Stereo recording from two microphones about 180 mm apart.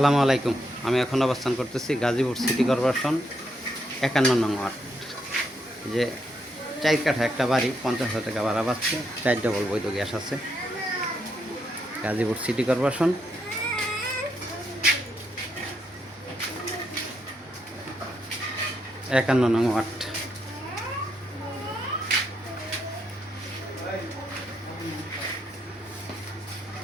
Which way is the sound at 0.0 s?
Centre (ahead or behind).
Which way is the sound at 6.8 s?
Centre (ahead or behind).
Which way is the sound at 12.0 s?
5° right (ahead or behind).